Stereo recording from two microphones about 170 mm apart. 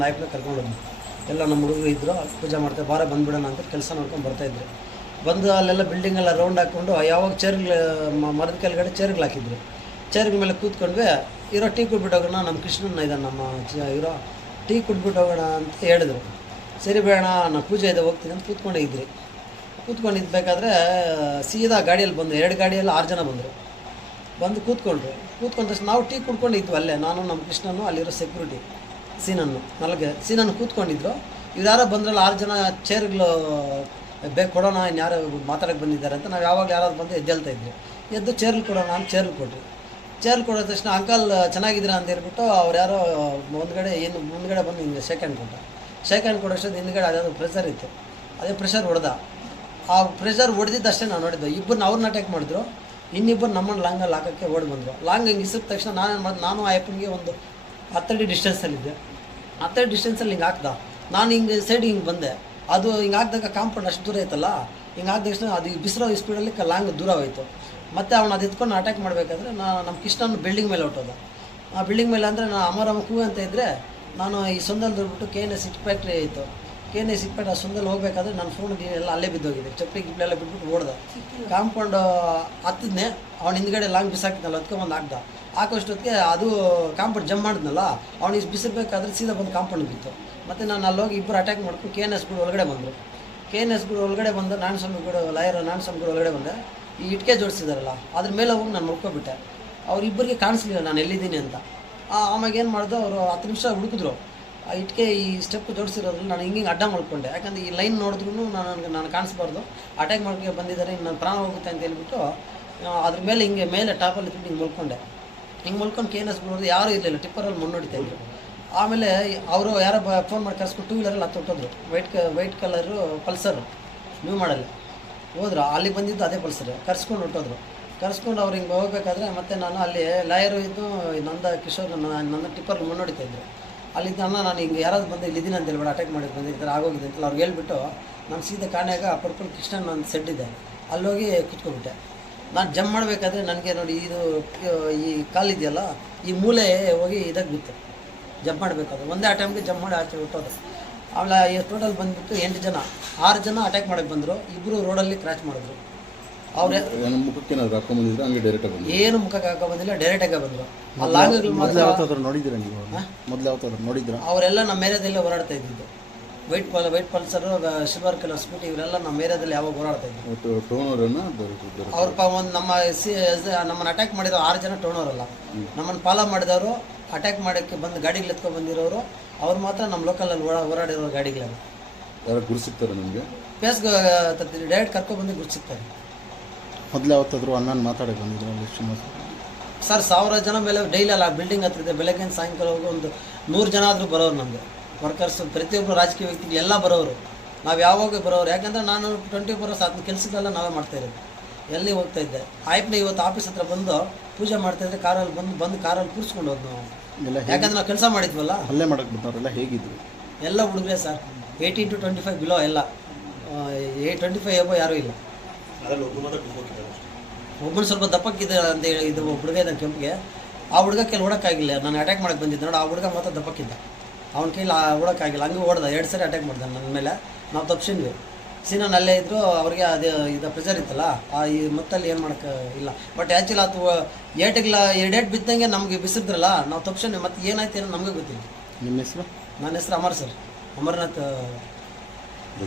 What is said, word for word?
ನಾಯಕನ ಕರ್ಕೊಂಡೋದ್ನು. ಎಲ್ಲ ನಮ್ಮ ಹುಡುಗರು ಇದ್ದರು, ಪೂಜೆ ಮಾಡ್ತಾರೆ, ಬಾರ ಬಂದುಬಿಡೋಣ ಅಂತ ಕೆಲಸ ನೋಡ್ಕೊಂಡು ಬರ್ತಾಯಿದ್ರು. ಬಂದು ಅಲ್ಲೆಲ್ಲ ಬಿಲ್ಡಿಂಗೆಲ್ಲ ರೌಂಡ್ ಹಾಕ್ಕೊಂಡು ಯಾವಾಗ ಚೇರ್ಗಳು ಮರದ ಕೆಳಗಡೆ ಚೇರ್ಗಳು ಹಾಕಿದ್ರು. ಚೇರ್ಗಳ ಮೇಲೆ ಕೂತ್ಕೊಂಡ್ವಿ. ಇರೋ ಟೀ ಕುಡ್ಬಿಟ್ಟು ಹೋಗೋಣ, ನಮ್ಮ ಕೃಷ್ಣನ ಇದ್ದಾನೆ ನಮ್ಮ ಇರೋ ಟೀ ಕುಡ್ಬಿಟ್ಟು ಹೋಗೋಣ ಅಂತ ಹೇಳಿದ್ರು. ಸರಿ ಬೇಡ ನಾನು ಪೂಜೆ ಇದೆ ಹೋಗ್ತೀನಿ ಅಂತ ಕೂತ್ಕೊಂಡೇ ಇದ್ರಿ. ಕೂತ್ಕೊಂಡಿದ್ಬೇಕಾದ್ರೆ ಸೀದಾ ಗಾಡಿಯಲ್ಲಿ ಬಂದು ಎರಡು ಗಾಡಿಯಲ್ಲಿ ಆರು ಜನ ಬಂದರು. ಬಂದು ಕೂತ್ಕೊಂಡ್ರು. ಕೂತ್ಕೊಂಡ ತಕ್ಷಣ ನಾವು ಟೀ ಕುಡ್ಕೊಂಡಿದ್ವಿ ಅಲ್ಲೇ, ನಾನು ನಮ್ಮ ಕೃಷ್ಣನು ಅಲ್ಲಿರೋ ಸೆಕ್ಯೂರಿಟಿ ಸೀನನ್ನು ನಲ್ಗೆ ಸೀನನ್ನು ಕೂತ್ಕೊಂಡಿದ್ರು. ಇವ್ರು ಯಾರೋ ಬಂದ್ರಲ್ಲ ಆರು ಜನ ಚೇರ್ಗಳು ಬೇಕು ಕೊಡೋಣ, ಇನ್ಯಾರೋ ಮಾತಾಡೋಕ್ಕೆ ಬಂದಿದ್ದಾರೆ ಅಂತ ನಾವು ಯಾವಾಗ ಯಾರಾದ್ರು ಬಂದು ಎದ್ದೇಳ್ತಾ ಇದ್ವಿ. ಎದ್ದು ಚೇರ್ಗಳು ಕೊಡೋಣ ಅಂತ ಚೇರ್ಗಳು ಕೊಟ್ರಿ. ಚೇರ್ ಕೊಡೋ ತಕ್ಷಣ ಅಂಕಲ್ ಚೆನ್ನಾಗಿದ್ದೀರಾ ಅಂತ ಹೇಳ್ಬಿಟ್ಟು ಅವ್ರು ಯಾರೋ ಮುಂದ್ಗಡೆ ಏನು ಮುಂದ್ಗಡೆ ಬಂದು ಹಿಂಗೆ ಶೇಕ್ ಹ್ಯಾಂಡ್ ಕೊಟ್ಟ. ಶೇಕ್ ಹ್ಯಾಂಡ್ ಕೊಡೋಷ್ಟೊಂದು ಹಿಂದ್ಗಡೆ ಅದಾದ್ರು ಪ್ರೆಷರ್ ಇತ್ತು, ಅದೇ ಪ್ರೆಷರ್ ಹೊಡೆದ. ಆ ಪ್ರೆಷರ್ ಹೊಡೆದಿದ್ದಷ್ಟೇ ನಾವು ನೋಡಿದ್ದು. ಇಬ್ಬರನ್ನ ಅವ್ರನ್ನ ಅಟ್ಯಾಕ್ ಮಾಡಿದ್ರು, ಇನ್ನಿಬ್ಬರು ನಮ್ಮನ್ನು ಲಾಂಗಲ್ಲಿ ಹಾಕೋಕ್ಕೆ ಓಡಿ ಬಂದರು. ಲಾಂಗ್ ಹಿಂಗೆ ಇಸಿದ ತಕ್ಷಣ ನಾನೇನು ಮಾಡಿದೆ, ನಾನು ಆ ಅಪ್ಪನಿಗೆ ಒಂದು ಹತ್ತಡಿ ಡಿಸ್ಟೆನ್ಸಲ್ಲಿದ್ದೆ. ಹತ್ತಡಿ ಡಿಸ್ಟೆನ್ಸಲ್ಲಿ ಹಿಂಗೆ ಹಾಕ್ದ. ನಾನು ಹಿಂಗೆ ಸೈಡ್ ಹಿಂಗೆ ಬಂದೆ. ಅದು ಹಿಂಗೆ ಹಾಕಿದಾಗ ಕಾಂಪೌಂಡ್ ಅಷ್ಟು ದೂರ ಐತಲ್ಲ, ಹಿಂಗೆ ಹಾಕಿದ ತಕ್ಷಣ ಅದು ಬಿಸಿರೋ ಸ್ಪೀಡಲ್ಲಿ ಲಾಂಗ್ ದೂರ ಹೋಯಿತು. ಮತ್ತು ಅವ್ನು ಅದು ಎತ್ಕೊಂಡು ಅಟ್ಯಾಕ್ ಮಾಡಬೇಕಾದ್ರೆ ನಾ ನಮ್ಮ ಕೃಷ್ಣನ ಬಿಲ್ಡಿಂಗ್ ಮೇಲೆ ಹೊಟ್ಟೋದ. ಆ ಬಿಲ್ಡಿಂಗ್ ಮೇಲೆ ಅಂದರೆ ನಾನು ಅಮರಮ್ಮ ಕೂವೆ ಅಂತ ಇದ್ದರೆ ನಾನು ಈ ಸೊಂದಲ್ಲಿ ದುಡ್ಬಿಟ್ಟು K N S seat factory ಇತ್ತು. K N S seat factory ಆ ಸೊಂದಲ್ಲಿ ಹೋಗಬೇಕಾದ್ರೆ ನನ್ನ ಫೋನ್ ಎಲ್ಲ ಅಲ್ಲೇ ಬಿದ್ದೋಗಿದೆ. ಚಪ್ಪಲಿ ಗಿಪ್ಲೆಲ್ಲ ಬಿಟ್ಬಿಟ್ಟು ಓಡ್ದೆ. ಕಾಂಪೌಂಡ್ ಹತ್ತಿದ್ನೇ ಅವ್ನು ಹಿಂದ್ಗಡೆ ಲಾಂಗ್ ಬಿಸಾಕಿದ್ನಲ್ಲ ಅದಕ್ಕೊಂದು ಹಾಕ್ದ. ಹಾಕೋಷ್ಟೊತ್ತಿಗೆ ಅದು ಕಾಂಪೌಂಡ್ ಜಂಪ್ ಮಾಡಿದ್ನಲ್ಲ, ಅವ್ನು ಇಷ್ಟು ಬಿಸಿಬೇಕಾದ್ರೆ ಸೀದಾ ಬಂದು ಕಾಂಪೌಂಡ್ ಬಿತ್ತು. ಮತ್ತು ನಾನು ಅಲ್ಲೋಗಿ ಇಬ್ಬರು ಅಟ್ಯಾಕ್ ಮಾಡ್ಕೊಂಡು ಕೆ ಎನ್ ಎಸ್ ಗುಡ್ ಒಳಗಡೆ ಬಂದರು. ಕೆ ಎನ್ ಎಸ್ ಗುಡ್ ಒಳಗಡೆ ಬಂದು ನಾರಾಯಣ ಸ್ವಾಮಿ ಗುಡ್ ಲಾಯರ್ ನಾರಾಯಣ ಸ್ವಾಮಿ ಗುಡ್ ಒಳಗಡೆ ಬಂದೆ. ಈ ಇಟ್ಕೆ ಜೋಡಿಸಿದಾರಲ್ಲ ಅದ್ರ ಮೇಲೆ ಹೋಗಿ ನಾನು ಮುಡ್ಕೊಬಿಟ್ಟೆ. ಅವರಿಬ್ಬರಿಗೆ ಕಾಣಿಸ್ಲಿಲ್ಲ ನಾನು ಎಲ್ಲಿದ್ದೀನಿ ಅಂತ. ಆಮೇಲೆ ಏನು ಮಾಡಿದ್ರು, ಅವರು ಹತ್ತು ನಿಮಿಷ ಹುಡುಕಿದ್ರು. ಆ ಇಟ್ಕೆ ಈ ಸ್ಟೆಪ್ ಜೋಡಿಸಿರೋದ್ರಲ್ಲಿ ನಾನು ಹಿಂಗೆ ಅಡ್ಡ ಮಾಡ್ಕೊಂಡೆ. ಯಾಕಂದರೆ ಈ ಲೈನ್ ನೋಡಿದ್ರು ನಾನು ನನಗೆ ನಾನು ಕಾಣಿಸ್ಬಾರ್ದು, ಅಟ್ಯಾಕ್ ಮಾಡೋಕ್ಕೆ ಬಂದಿದ್ದಾರೆ, ಇನ್ನು ನನ್ನ ಪ್ರಾಣ ಹೋಗುತ್ತೆ ಅಂತ ಹೇಳ್ಬಿಟ್ಟು ಅದ್ರ ಮೇಲೆ ಹಿಂಗೆ ಮೇಲೆ ಟಾಪಲ್ಲಿ ಇಟ್ಬಿಟ್ಟು ಹಿಂಗೆ ಮುಳ್ಕೊಂಡೆ. ಹಿಂಗೆ ಮುಳ್ಕೊಂಡು ಕೆ ಎನ್ ಎಸ್ ಬಿಡೋದು ಯಾರೂ ಇರಲಿಲ್ಲ, ಟಿಪ್ಪರಲ್ಲಿ ಮಣ್ಣು ಹೊಡಿತಾಯಿದ್ರು. ಆಮೇಲೆ ಅವರು ಯಾರೋ ಬ ಫೋನ್ ಮಾಡಿ ಕರ್ಸ್ಕೊಂಡು ಟೂ ವೀಲರಲ್ಲಿ ಹತ್ತು ಹೊಟ್ಟೋದ್ರು. ವೈಟ್ ಕ ವೈಟ್ ಕಲರು ಪಲ್ಸರು ನ್ಯೂ ಮಾಡಲ್ಲ ಹೋದ್ರು. ಅಲ್ಲಿಗೆ ಬಂದಿದ್ದು ಅದೇ ಪಲ್ಸರ್. ಕರ್ಸ್ಕೊಂಡು ಹೊಟ್ಟೋದ್ರು. ಕರ್ಸ್ಕೊಂಡು ಅವ್ರು ಹಿಂಗೆ ಹೋಗ್ಬೇಕಾದ್ರೆ ಮತ್ತೆ ನಾನು ಅಲ್ಲಿ ಲಾಯರು ಇದ್ದು ನಂದ ಕಿಶೋರ್ ನನ್ನ ಟಿಪ್ಪರ್ಗೆ ಮಣ್ಣು ಹೊಡಿತಾಯಿದ್ರು. ಅಲ್ಲಿದ್ದನ್ನ ನಾನು ಹಿಂಗೆ ಯಾರಾದ್ರು ಬಂದು ಇಲ್ಲಿದ್ದೀನಿ ಅಂತ ಹೇಳ್ಬಿಟ್ಟು ಅಟ್ಯಾಕ್ ಮಾಡಿದ್ದು ಬಂದಿರ್ತಾರೆ ಆಗೋಗಿದೆ ಅಂತಲ್ಲ ಅವ್ರಿಗೆ ಹೇಳ್ಬಿಟ್ಟು ನಾನು ಸೀದಾ ಕಾಣೆಯಾಗ ಪರ್ಪಲ್ ಕೃಷ್ಣನ್ ಒಂದು ಸೆಡ್ ಇದೆ ಅಲ್ಲೋಗಿ ಕುತ್ಕೊಬಿಟ್ಟೆ. ನಾನು ಜಂಪ್ ಮಾಡಬೇಕಾದ್ರೆ ನನಗೆ ನೋಡಿ ಇದು ಈ ಕಾಲಿದೆಯಲ್ಲ ಈ ಮೂಲೆ ಹೋಗಿ ಇದಕ್ಕೆ ಬಿತ್ತು. ಜಂಪ್ ಮಾಡಬೇಕಾದ್ರೆ ಒಂದೇ ಅಟೆಂಪ್ಟ್ಗೆ ಜಂಪ್ ಮಾಡಿ ಆಚೆ ಹುಟ್ಟೋದು. ಆಮೇಲೆ ಟೋಟಲ್ ಬಂದುಬಿಟ್ಟು ಎಂಟು ಜನ ಆರು ಜನ ಅಟ್ಯಾಕ್ ಮಾಡೋಕ್ಕೆ ಬಂದರು. ಇಬ್ಬರು ರೋಡಲ್ಲಿ ಕ್ರ್ಯಾಚ್ ಮಾಡಿದ್ರು. ಅವ್ರು ಏನು ಮುಖಕ್ಕೆ ಹಾಕೊಂಬಂದಿಲ್ಲ, ಡೈರೆಕ್ಟಾಗಿ ಬಂದರು. ಆ ಲಾಂಗ್ಗಳು ಮಾತ್ರ ನೋಡಿದ್ರೆ ನೋಡಿದ್ರು. ಅವರೆಲ್ಲ ನಮ್ಮ ಏರಿಯಾದಲ್ಲೇ ಓಡಾಡ್ತಾ ಇದ್ದಿದ್ದು. ವೈಟ್ ಪಲ್ white Pulsar silver colour scooty ಇವರೆಲ್ಲ ನಮ್ಮ ಏರಿಯಾದಲ್ಲಿ ಯಾವಾಗ ಓಡಾಡ್ತಾ ಇದ್ರು. ಅವ್ರ ಪ ಒಂದು ನಮ್ಮ ಸಿ ನಮ್ಮನ್ನು ಅಟ್ಯಾಕ್ ಮಾಡಿರೋ ಆರು ಜನ ಟೋನವರಲ್ಲ, ನಮ್ಮನ್ನು ಫಾಲೋ ಮಾಡಿದವರು ಅಟ್ಯಾಕ್ ಮಾಡೋಕ್ಕೆ ಬಂದು ಗಾಡಿಗಳು ಎತ್ಕೊಂಡು ಬಂದಿರೋರು ಅವ್ರು ಮಾತ್ರ ನಮ್ಮ ಲೋಕಲಲ್ಲಿ ಓಡಾ ಓಡಾಡಿರೋ ಗಾಡಿಗಳಲ್ಲಿ ಯಾರು ಗುರು ಸಿಗ್ತಾರೆ. ನಮಗೆ ಪೇಸ್ಗೆ ಡೈರೆಕ್ಟ್ ಕರ್ಕೊಬಂದು ಗುರು ಸಿಗ್ತಾರೆ. ಮೊದಲು ಯಾವತ್ತಾದರೂ ಅಣ್ಣನ ಮಾತಾಡೋಕೆ ಬಂದಿದ್ರು ಸರ್. ಸಾವಿರ ಜನ ಮೇಲೆ ಡೈಲಿ ಅಲ್ಲ ಬಿಲ್ಡಿಂಗ್ ಹತ್ತಿದೆ. ಬೆಳಗ್ಗೆ ಸಾಯಂಕಾಲ ಹೋಗಿ ಒಂದು ನೂರು ಜನ ಆದರೂ ಬರೋರು ನಮಗೆ ವರ್ಕರ್ಸ್, ಪ್ರತಿಯೊಬ್ಬರು ರಾಜಕೀಯ ವ್ಯಕ್ತಿಗಳು ಎಲ್ಲ ಬರೋರು. ನಾವು ಯಾವಾಗ ಬರೋರು, ಯಾಕಂದರೆ ನಾನು ಟ್ವೆಂಟಿ ಫೋರ್ ಅವರ್ಸ್ ಅದನ್ನ ಕೆಲಸದಲ್ಲ ನಾವೇ ಮಾಡ್ತಾಯಿರೋದು. ಎಲ್ಲಿ ಹೋಗ್ತಾಯಿದ್ದೆ ಆಯ್ಪನ ಇವತ್ತು ಆಫೀಸ್ ಹತ್ರ ಬಂದು ಪೂಜೆ ಮಾಡ್ತಾಯಿದ್ರೆ ಕಾರಲ್ಲಿ ಬಂದು ಬಂದು ಕಾರಲ್ಲಿ ಕೂರಿಸ್ಕೊಂಡು ಹೋದ್ ನಾವು. ಯಾಕಂದ್ರೆ ನಾವು ಕೆಲಸ ಮಾಡಿದ್ವಲ್ಲ. ಅಲ್ಲೇ ಮಾಡೋಕ್ಕೆ ಬಂದವರೆಲ್ಲ ಹೇಗಿದ್ರು? ಎಲ್ಲ ಹುಡುಗರೇ sir. Eighteen to twenty five below ಎಲ್ಲ, ಏ ಟ್ವೆಂಟಿ ಫೈವ್ ಎಬೋ ಯಾರೂ ಇಲ್ಲ. ಒಬ್ಬನು ಸ್ವಲ್ಪ ದಪ್ಪಕ್ಕಿದೆ ಅಂತ ಹೇಳಿ ಇದು ಹುಡುಗ ಇದ್ದ ಕೆಂಪಿಗೆ. ಆ ಹುಡುಗ ಕೈಲಿ ಓಡೋಕ್ಕಾಗಿಲ್ಲ. ನಾನು ಅಟ್ಯಾಕ್ ಮಾಡೋಕ್ಕೆ ಬಂದಿದ್ದೆ ನೋಡಿ. ಆ ಹುಡುಗ ಮಾತ್ರ ದಪ್ಪಕ್ಕಿದ್ದ. ಅವ್ನ ಕೈಲಿ ಓಡೋಕ್ಕಾಗಿಲ್ಲ. ಹಂಗೆ ಓಡ್ದ ಎರಡು ಸರಿ ಅಟ್ಯಾಕ್ ಮಾಡ್ದೆ ನನ್ನ ಮೇಲೆ. ನಾವು ತಪ್ಪಿಸಿದ್ವಿ. ಸೀನನ್ ಅಲ್ಲೇ ಇದ್ದರು. ಅವ್ರಿಗೆ ಅದೇ ಇದು ಪ್ರೆಷರ್ ಇತ್ತಲ್ಲ ಆ ಈ ಮತ್ತಲ್ಲಿ ಏನು ಮಾಡೋಕ್ಕೆ ಇಲ್ಲ. ಬಟ್ ಆ್ಯಕ್ಚುಲಿ ಅದು ಏಟಿಗ್ಲ ಎರಡು ಏಟ್ ಬಿದ್ದಂಗೆ ನಮಗೆ ಬಿಸಿದ್ರಲ್ಲ ನಾವು ತಪ್ಪಿಸಿದ್ವಿ. ಮತ್ತೆ ಏನಾಯ್ತು ಏನೋ ನಮಗೆ ಗೊತ್ತಿಲ್ಲ. ನಿಮ್ಮ ಹೆಸರು? ನನ್ನ ಹೆಸರು ಅಮರ್ ಸರ್, ಅಮರ್ನಾಥ್.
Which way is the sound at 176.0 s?
10° right (ahead or behind).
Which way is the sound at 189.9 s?
10° right (ahead or behind).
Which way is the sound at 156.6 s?
10° right (ahead or behind).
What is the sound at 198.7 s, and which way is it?
Speech, 10° right (ahead or behind).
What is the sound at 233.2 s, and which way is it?
A man's voice, 10° right (ahead or behind).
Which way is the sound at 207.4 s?
10° right (ahead or behind).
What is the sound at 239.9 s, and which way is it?
A man's voice, 5° right (ahead or behind).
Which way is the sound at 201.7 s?
10° right (ahead or behind).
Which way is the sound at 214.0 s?
10° right (ahead or behind).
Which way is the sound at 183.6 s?
10° right (ahead or behind).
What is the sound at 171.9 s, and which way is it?
A man's voice, 10° right (ahead or behind).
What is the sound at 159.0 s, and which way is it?
A man's voice, 10° right (ahead or behind).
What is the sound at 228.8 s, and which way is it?
A man's voice, 10° right (ahead or behind).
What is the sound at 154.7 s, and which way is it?
A man's voice, 5° right (ahead or behind).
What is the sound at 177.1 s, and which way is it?
Speech, 10° right (ahead or behind).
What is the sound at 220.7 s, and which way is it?
A man's voice, 10° right (ahead or behind).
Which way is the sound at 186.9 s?
10° right (ahead or behind).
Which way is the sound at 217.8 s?
10° right (ahead or behind).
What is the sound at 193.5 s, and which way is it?
Speech, 10° right (ahead or behind).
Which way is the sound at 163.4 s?
10° right (ahead or behind).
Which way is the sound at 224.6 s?
10° right (ahead or behind).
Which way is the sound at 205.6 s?
10° right (ahead or behind).